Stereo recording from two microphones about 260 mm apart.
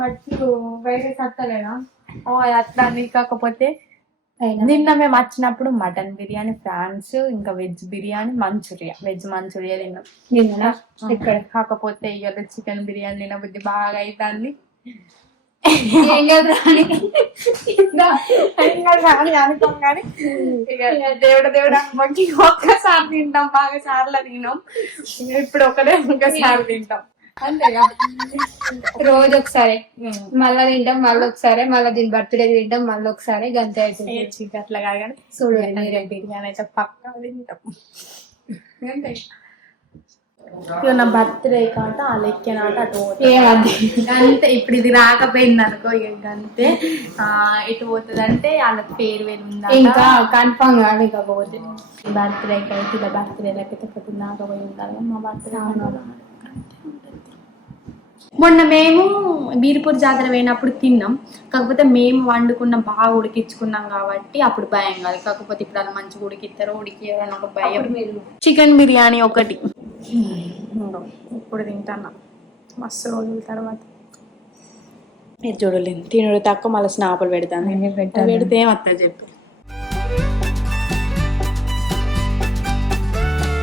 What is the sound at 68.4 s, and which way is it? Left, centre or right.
A woman's voice, left.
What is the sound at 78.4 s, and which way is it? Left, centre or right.
A woman's voice, centre.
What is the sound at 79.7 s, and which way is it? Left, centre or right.
Music, centre.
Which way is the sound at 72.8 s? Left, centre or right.
Centre.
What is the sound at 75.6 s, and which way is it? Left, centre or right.
A woman's voice, centre.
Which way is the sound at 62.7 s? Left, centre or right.
Centre.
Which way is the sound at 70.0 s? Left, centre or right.
Centre.